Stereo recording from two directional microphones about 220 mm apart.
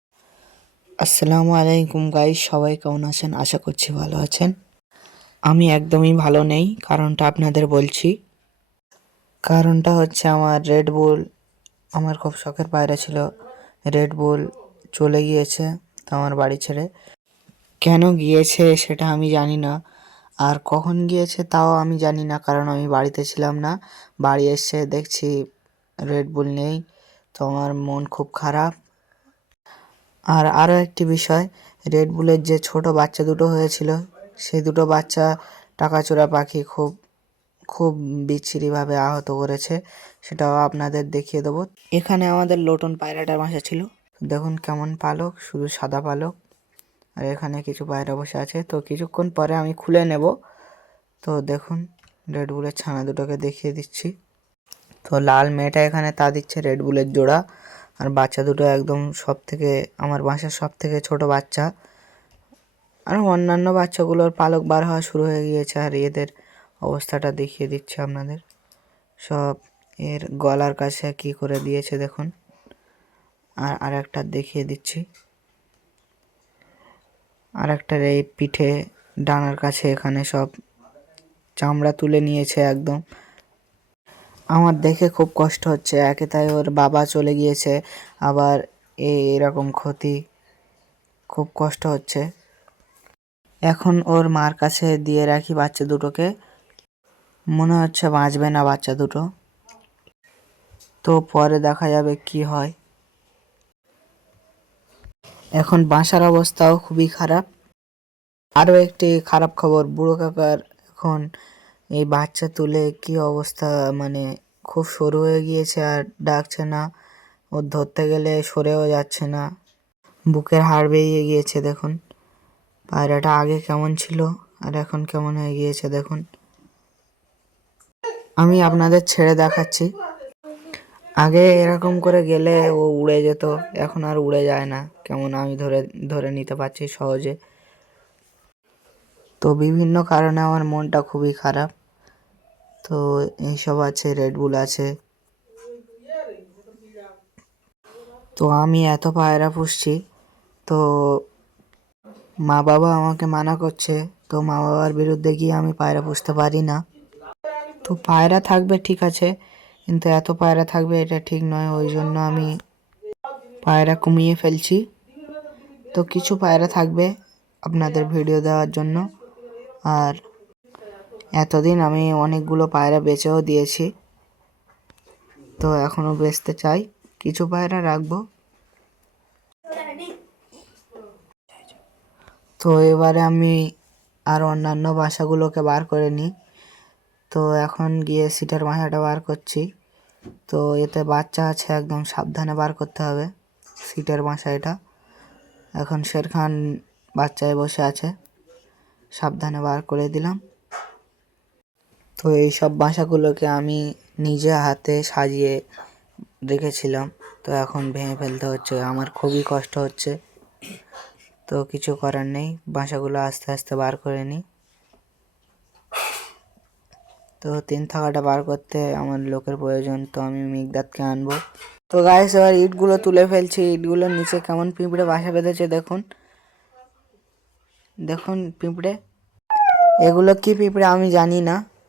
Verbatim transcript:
আসসালামু আলাইকুম গাইস, সবাই কেমন আছেন? আশা করছি ভালো আছেন। আমি একদমই ভালো নেই, কারণটা আপনাদের বলছি। কারণটা হচ্ছে আমার রেড বুল, আমার খুব শখের পায়রা ছিল, রেড বুল চলে গিয়েছে আমার বাড়ি ছেড়ে। কেন গিয়েছে সেটা আমি জানি না, আর কখন গিয়েছে তাও আমি জানি না, কারণ আমি বাড়িতে ছিলাম না। বাড়ি এসে দেখছি রেড বুল নেই, তো আমার মন খুব খারাপ। আর আরও একটি বিষয়, রেড বুলের যে ছোট বাচ্চা দুটো হয়েছিল, সেই দুটো বাচ্চা টাকাচোরা পাখি খুব খুব বিচ্ছিরিভাবে আহত করেছে, সেটাও আপনাদের দেখিয়ে দেবো। এখানে আমাদের লোটন পায়রাটার বাসা ছিল, দেখুন কেমন পালক, শুধু সাদা পালক। আর এখানে কিছু পায়রা বসে আছে, তো কিছুক্ষণ পরে আমি খুলে নেব। তো দেখুন রেড বুলের ছানা দুটোকে দেখিয়ে দিচ্ছি। তো লাল মেয়েটা এখানে তা দিচ্ছে রেড বুলের জোড়া, আর বাচ্চা দুটো একদম সব থেকে আমার বাসার সব থেকে ছোট বাচ্চা। আর অন্যান্য বাচ্চাগুলোর পালক বার হওয়া শুরু হয়ে গিয়েছে। আর এদের অবস্থাটা দেখিয়ে দিচ্ছে আপনাদের, সব এর গলার কাছে কি করে দিয়েছে দেখুন। আর আর একটা দেখিয়ে দিচ্ছি, আর একটার এই পিঠে ডানার কাছে এখানে সব চামড়া তুলে নিয়েছে একদম। আমার দেখে খুব কষ্ট হচ্ছে, একে তাই ওর বাবা চলে গিয়েছে, আবার এইরকম ক্ষতি, খুব কষ্ট হচ্ছে। এখন ওর মার কাছে দিয়ে রাখি বাচ্চা দুটোকে, মনে হচ্ছে বাঁচবে না বাচ্চা দুটো, তো পরে দেখা যাবে কি হয়। এখন বাসার অবস্থাও খুবই খারাপ। আরও একটি খারাপ খবর, বুড়ো কাকার এখন এই বাচ্চা তুলে কি অবস্থা, মানে খুব সরু হয়ে গিয়েছে, আর ডাকছে না, ও ধরতে গেলে সরেও যাচ্ছে না, বুকের হাড় বেরিয়ে গিয়েছে। দেখুন পায়রাটা আগে কেমন ছিল আর এখন কেমন হয়ে গিয়েছে দেখুন। আমি আপনাদের ছেড়ে দেখাচ্ছি, আগে এরকম করে গেলে ও উড়ে যেত, এখন আর উড়ে যায় না, কেমন আমি ধরে ধরে নিতে পারছি সহজে। তো বিভিন্ন কারণে আমার মনটা খুবই খারাপ। তো এইসব আছে, রেড বুল আছে। তো আমি এত পায়রা পুষছি, তো মা বাবা আমাকে মানা করছে, তো মা বাবার বিরুদ্ধে গিয়ে আমি পায়রা পুষতে পারি না। তো পায়রা থাকবে ঠিক আছে, কিন্তু এত পায়রা থাকবে এটা ঠিক নয়, ওই জন্য আমি পায়রা কমিয়ে ফেলছি। তো কিছু পায়রা থাকবে আপনাদের ভিডিও দেওয়ার জন্য। আর এতদিন আমি অনেকগুলো পায়রা বেচেও দিয়েছি, তো এখনও বেচতে চাই, কিছু পায়রা রাখবো। তো এবারে আমি আর অন্যান্য বাসাগুলোকে বার করে নিই। তো এখন গিয়ে সিটের বাসাটা বার করছি। তো এতে বাচ্চা আছে, একদম সাবধানে বার করতে হবে সিটের বাসা এটা। এখন শেরখান বাচ্চায় বসে আছে, সাবধানে বার করে দিলাম। তো এই সব বাসাগুলোকে আমি নিজে হাতে সাজিয়ে রেখেছিলাম, তো এখন ভেঙে ফেলতে হচ্ছে, আমার খুবই কষ্ট হচ্ছে। তো কিছু করার নেই, বাসাগুলো আস্তে আস্তে বার করে নিই। তো তিন থাকাটা বার করতে আমার লোকের প্রয়োজন, তো আমি মিকদাদকে আনবো। তো গাইস এবার ইটগুলো তুলে ফেলছি, ইটগুলোর নিচে কেমন পিঁপড়ে বাসা বেঁধেছে দেখুন, দেখুন পিঁপড়ে। এগুলো কি পিঁপড়ে আমি জানি না,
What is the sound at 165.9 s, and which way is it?
Speech, 20° right (ahead or behind).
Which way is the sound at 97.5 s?
10° right (ahead or behind).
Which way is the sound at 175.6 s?
15° right (ahead or behind).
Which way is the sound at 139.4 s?
15° right (ahead or behind).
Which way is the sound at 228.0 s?
5° right (ahead or behind).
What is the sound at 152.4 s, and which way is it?
Speech, 20° right (ahead or behind).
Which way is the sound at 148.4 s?
25° right (ahead or behind).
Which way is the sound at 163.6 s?
30° right (ahead or behind).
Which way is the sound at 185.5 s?
15° right (ahead or behind).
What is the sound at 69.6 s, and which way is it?
Speech, 10° right (ahead or behind).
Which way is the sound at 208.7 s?
10° right (ahead or behind).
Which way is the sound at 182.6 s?
20° right (ahead or behind).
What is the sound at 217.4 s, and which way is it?
Speech, 10° right (ahead or behind).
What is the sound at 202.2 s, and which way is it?
Speech, 15° right (ahead or behind).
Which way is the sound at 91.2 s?
10° right (ahead or behind).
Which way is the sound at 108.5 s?
20° right (ahead or behind).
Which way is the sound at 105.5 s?
20° right (ahead or behind).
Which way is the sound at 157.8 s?
30° right (ahead or behind).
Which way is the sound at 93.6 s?
10° right (ahead or behind).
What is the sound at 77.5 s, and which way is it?
Speech, 10° right (ahead or behind).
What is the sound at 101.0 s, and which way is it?
Speech, 10° right (ahead or behind).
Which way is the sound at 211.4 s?
10° right (ahead or behind).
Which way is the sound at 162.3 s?
20° right (ahead or behind).